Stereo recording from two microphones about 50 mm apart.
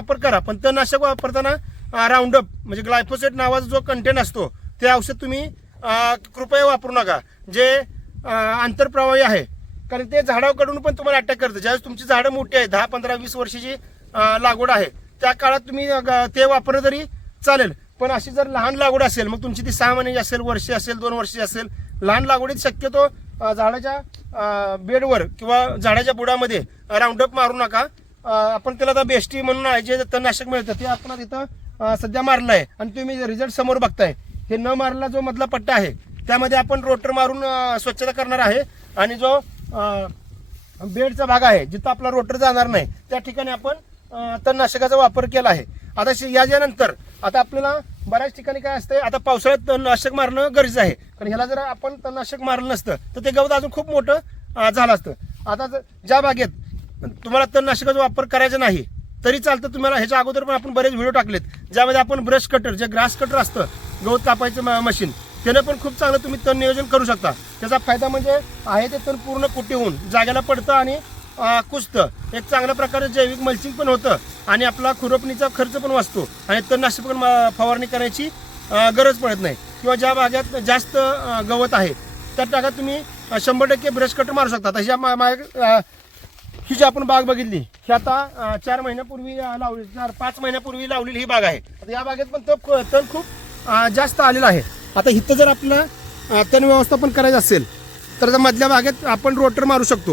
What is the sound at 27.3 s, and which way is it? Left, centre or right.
Speech, centre.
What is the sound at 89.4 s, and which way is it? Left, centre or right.
A man's voice, right.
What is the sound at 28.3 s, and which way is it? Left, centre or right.
Speech, right.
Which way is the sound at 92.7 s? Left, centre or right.
Left.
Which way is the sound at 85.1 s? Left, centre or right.
Left.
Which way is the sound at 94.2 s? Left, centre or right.
Left.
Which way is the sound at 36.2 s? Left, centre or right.
Left.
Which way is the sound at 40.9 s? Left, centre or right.
Right.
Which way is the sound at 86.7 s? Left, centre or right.
Right.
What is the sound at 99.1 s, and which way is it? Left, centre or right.
Speech, centre.